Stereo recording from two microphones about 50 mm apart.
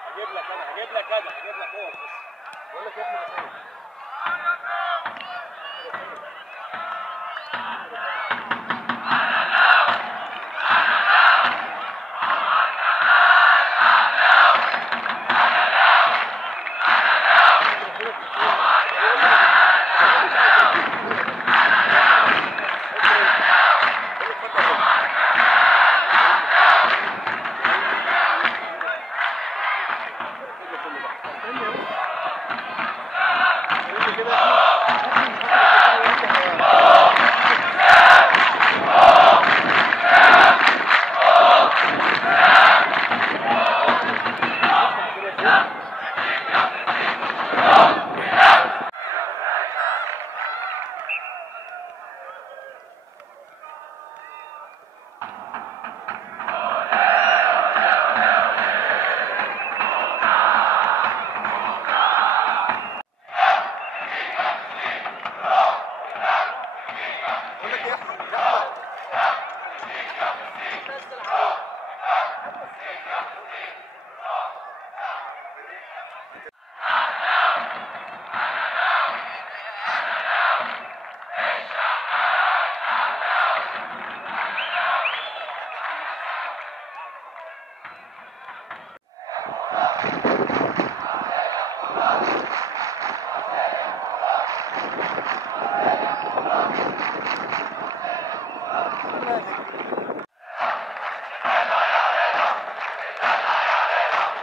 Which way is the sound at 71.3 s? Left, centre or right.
Centre.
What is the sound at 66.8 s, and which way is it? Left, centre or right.
Battle cry, centre.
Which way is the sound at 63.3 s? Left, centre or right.
Centre.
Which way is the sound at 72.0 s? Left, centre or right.
Centre.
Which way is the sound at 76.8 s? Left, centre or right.
Centre.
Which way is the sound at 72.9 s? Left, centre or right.
Centre.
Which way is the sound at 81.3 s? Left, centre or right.
Centre.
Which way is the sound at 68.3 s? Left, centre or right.
Centre.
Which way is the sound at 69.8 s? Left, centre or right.
Centre.